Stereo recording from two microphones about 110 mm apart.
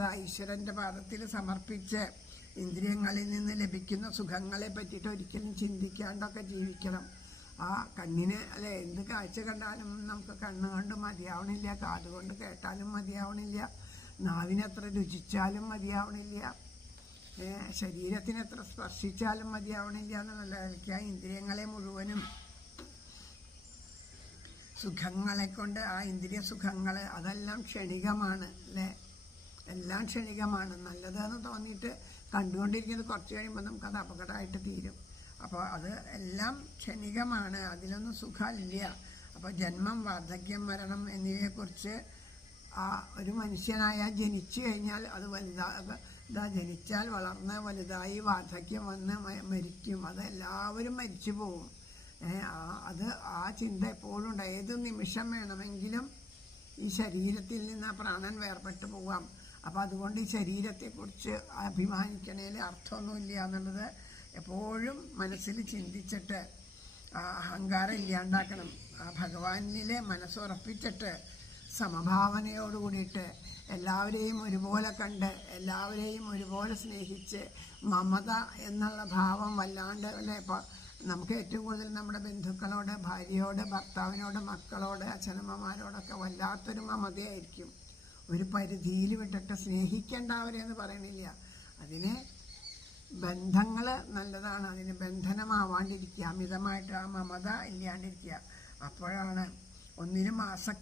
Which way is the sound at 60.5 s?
30° left (ahead or behind).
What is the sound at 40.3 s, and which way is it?
Speech, 30° left (ahead or behind).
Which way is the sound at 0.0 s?
30° left (ahead or behind).